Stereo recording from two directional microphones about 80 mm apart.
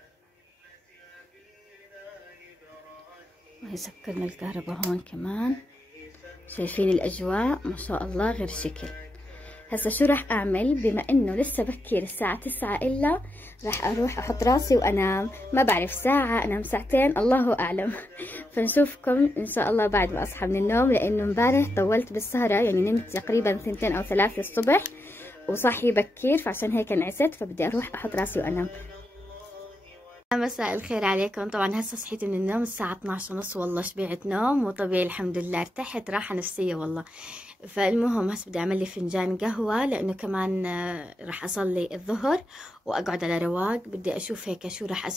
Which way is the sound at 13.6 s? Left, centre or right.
Left.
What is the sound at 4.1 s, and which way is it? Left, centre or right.
Speech, centre.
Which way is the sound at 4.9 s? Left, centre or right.
Centre.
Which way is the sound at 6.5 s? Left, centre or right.
Centre.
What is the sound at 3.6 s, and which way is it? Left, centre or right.
Speech, centre.